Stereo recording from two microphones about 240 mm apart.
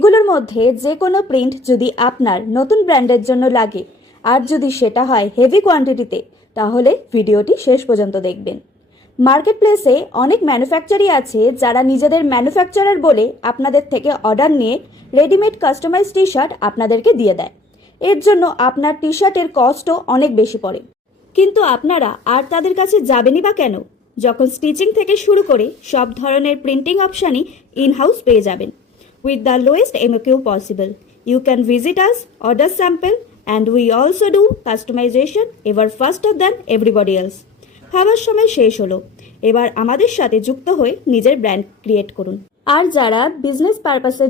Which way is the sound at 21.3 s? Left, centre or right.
Left.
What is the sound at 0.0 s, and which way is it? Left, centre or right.
A woman's voice, centre.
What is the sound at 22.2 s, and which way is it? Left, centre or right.
Speech, left.